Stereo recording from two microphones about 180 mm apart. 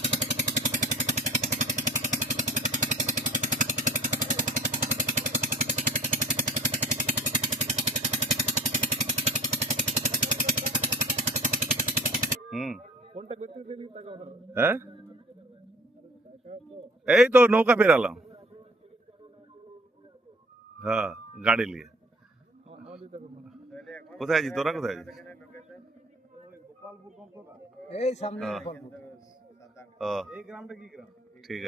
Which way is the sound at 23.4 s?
Centre (ahead or behind).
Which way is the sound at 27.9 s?
35° left (ahead or behind).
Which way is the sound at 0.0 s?
40° right (ahead or behind).